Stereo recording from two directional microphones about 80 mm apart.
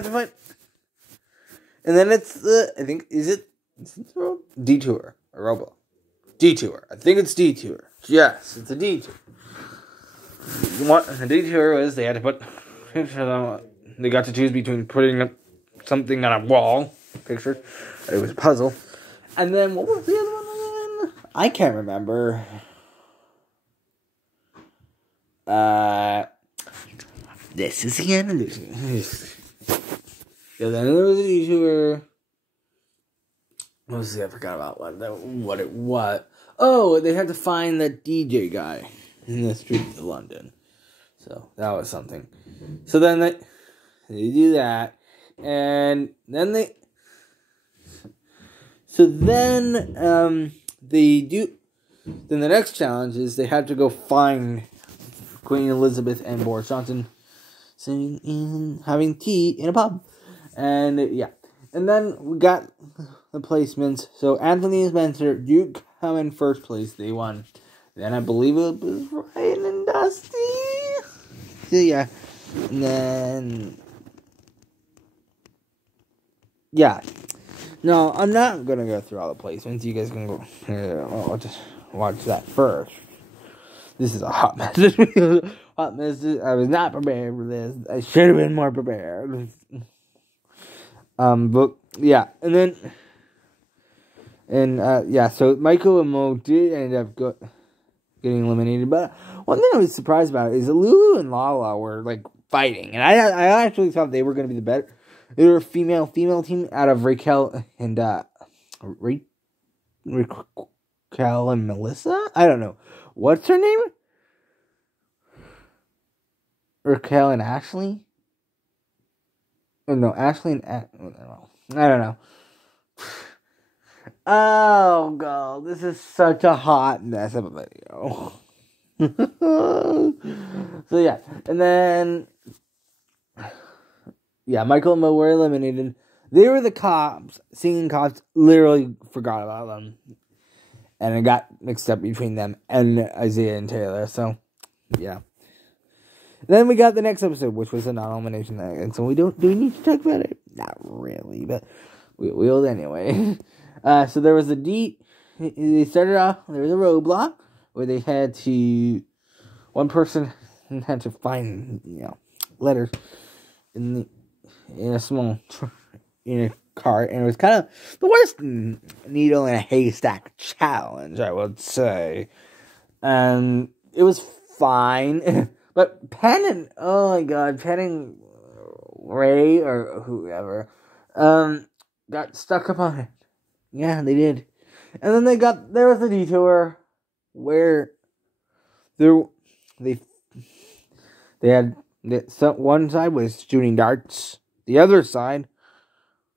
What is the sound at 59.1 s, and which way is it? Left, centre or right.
Speech, centre.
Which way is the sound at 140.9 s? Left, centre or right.
Right.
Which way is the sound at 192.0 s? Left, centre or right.
Centre.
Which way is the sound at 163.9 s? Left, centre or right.
Centre.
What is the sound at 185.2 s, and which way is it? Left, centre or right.
Speech, centre.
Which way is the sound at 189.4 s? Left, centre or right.
Centre.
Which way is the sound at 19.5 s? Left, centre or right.
Right.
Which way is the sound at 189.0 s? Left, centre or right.
Centre.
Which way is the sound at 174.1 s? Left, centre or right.
Right.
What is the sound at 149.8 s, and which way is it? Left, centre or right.
Speech, right.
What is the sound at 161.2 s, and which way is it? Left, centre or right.
Speech, right.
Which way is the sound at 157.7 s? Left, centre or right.
Centre.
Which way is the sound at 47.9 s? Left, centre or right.
Left.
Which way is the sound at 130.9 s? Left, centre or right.
Centre.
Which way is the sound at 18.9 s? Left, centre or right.
Right.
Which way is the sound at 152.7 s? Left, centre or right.
Centre.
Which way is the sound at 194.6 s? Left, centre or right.
Centre.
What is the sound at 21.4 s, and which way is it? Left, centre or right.
Speech, centre.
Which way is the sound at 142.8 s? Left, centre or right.
Right.